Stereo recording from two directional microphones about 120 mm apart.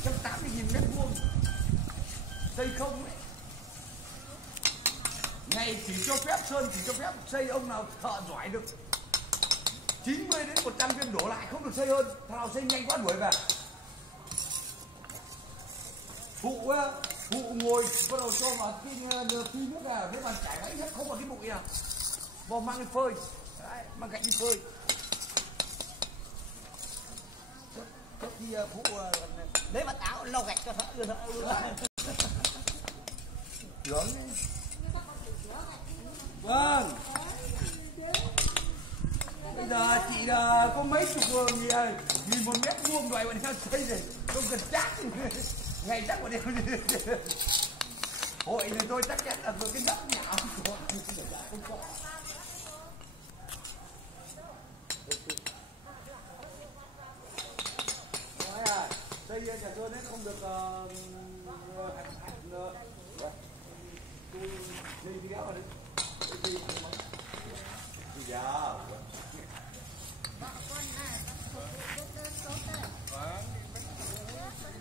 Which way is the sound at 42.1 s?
20° right (ahead or behind).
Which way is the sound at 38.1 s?
10° left (ahead or behind).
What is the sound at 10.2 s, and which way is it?
Speech, 35° right (ahead or behind).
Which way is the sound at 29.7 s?
5° right (ahead or behind).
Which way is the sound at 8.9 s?
25° right (ahead or behind).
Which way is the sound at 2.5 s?
15° left (ahead or behind).